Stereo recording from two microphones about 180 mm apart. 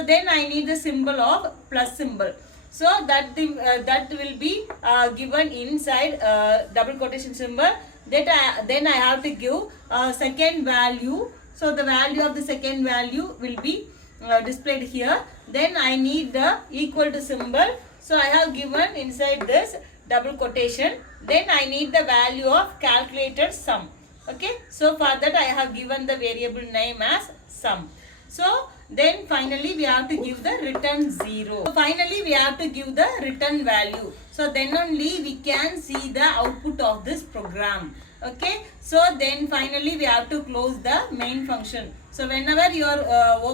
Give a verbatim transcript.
then I need the symbol of plus symbol. So that the, uh, that will be uh, given inside uh, double quotation symbol. That I, then I have to give uh, second value. So the value of the second value will be uh, displayed here. Then I need the equal to symbol. So I have given inside this double quotation. Then I need the value of calculated sum. Okay. So for that I have given the variable name as sum. So then finally we have to give the return zero. So finally we have to give the return value. So then only we can see the output of this program. Okay. So then finally we have to close the main function. So whenever you are uh,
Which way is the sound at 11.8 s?
55° left (ahead or behind).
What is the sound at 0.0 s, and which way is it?
A woman's voice, 60° left (ahead or behind).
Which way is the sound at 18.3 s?
60° left (ahead or behind).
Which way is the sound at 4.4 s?
60° left (ahead or behind).